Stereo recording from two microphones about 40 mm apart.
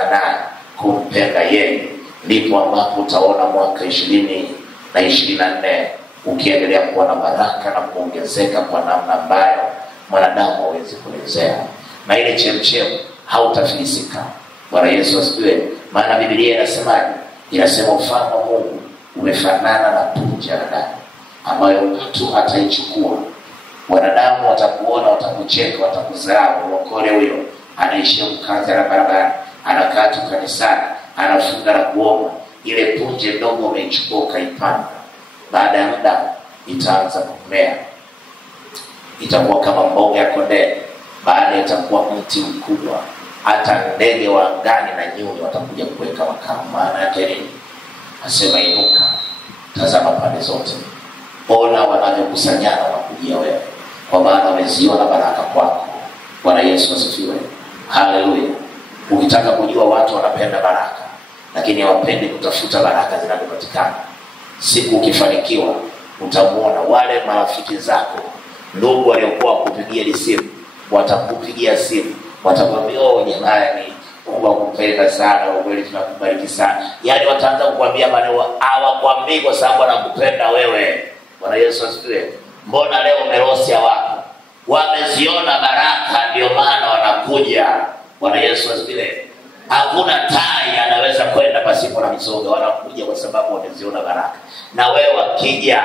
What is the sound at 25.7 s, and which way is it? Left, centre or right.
A man's voice, centre.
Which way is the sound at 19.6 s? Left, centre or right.
Centre.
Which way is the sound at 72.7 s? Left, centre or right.
Centre.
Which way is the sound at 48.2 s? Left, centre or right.
Centre.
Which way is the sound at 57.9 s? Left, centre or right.
Centre.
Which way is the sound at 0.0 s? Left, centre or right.
Centre.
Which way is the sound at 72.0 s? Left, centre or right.
Centre.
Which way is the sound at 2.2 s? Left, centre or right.
Centre.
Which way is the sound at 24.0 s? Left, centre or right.
Centre.